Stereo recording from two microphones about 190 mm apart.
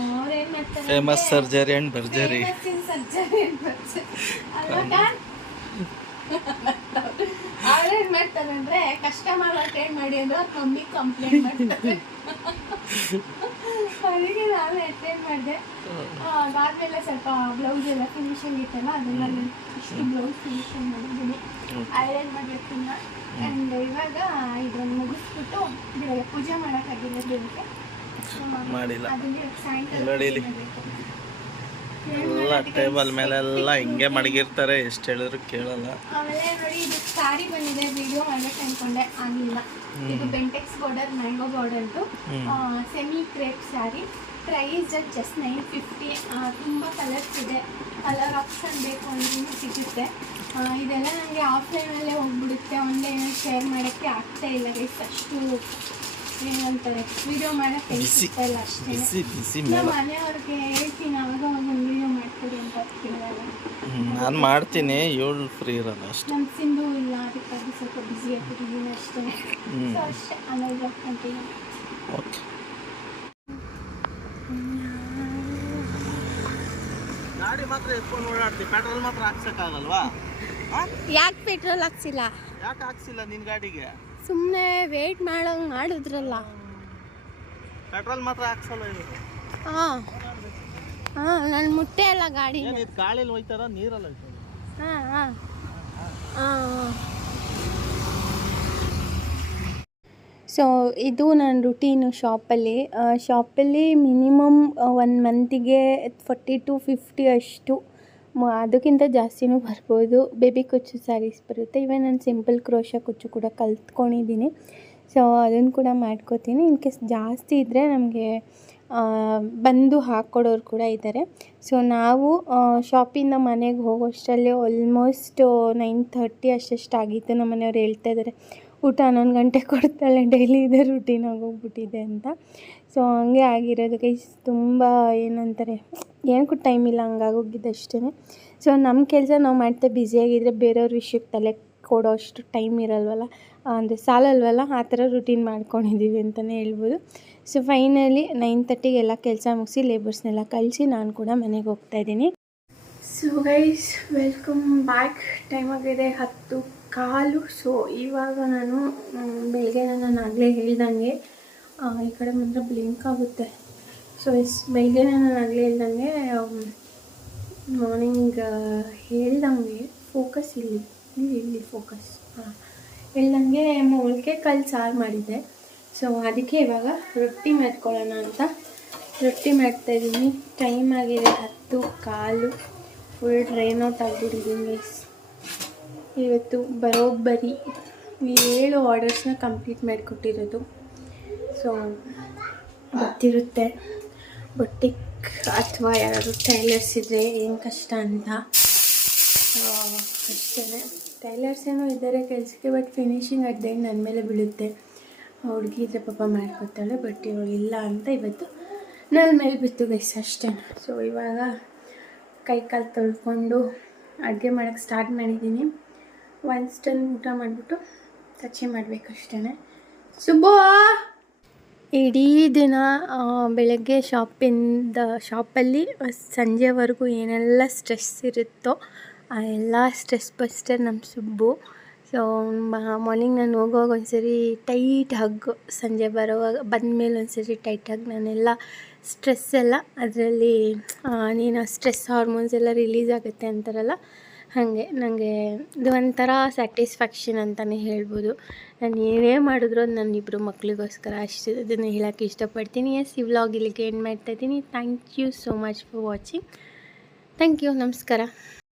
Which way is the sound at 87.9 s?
20° left (ahead or behind).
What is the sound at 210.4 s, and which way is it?
Speech, 25° right (ahead or behind).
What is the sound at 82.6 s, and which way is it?
Speech, 20° left (ahead or behind).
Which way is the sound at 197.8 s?
Centre (ahead or behind).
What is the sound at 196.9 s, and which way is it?
Speech, 20° right (ahead or behind).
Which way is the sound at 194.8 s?
10° right (ahead or behind).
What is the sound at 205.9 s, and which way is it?
Speech, 10° right (ahead or behind).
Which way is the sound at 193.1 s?
10° right (ahead or behind).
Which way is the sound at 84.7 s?
30° left (ahead or behind).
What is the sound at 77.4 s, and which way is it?
Speech, 15° left (ahead or behind).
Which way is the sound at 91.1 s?
20° right (ahead or behind).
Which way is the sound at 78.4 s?
25° left (ahead or behind).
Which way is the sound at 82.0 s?
35° left (ahead or behind).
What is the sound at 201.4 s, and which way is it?
Speech, 15° right (ahead or behind).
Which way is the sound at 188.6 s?
15° right (ahead or behind).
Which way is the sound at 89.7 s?
Centre (ahead or behind).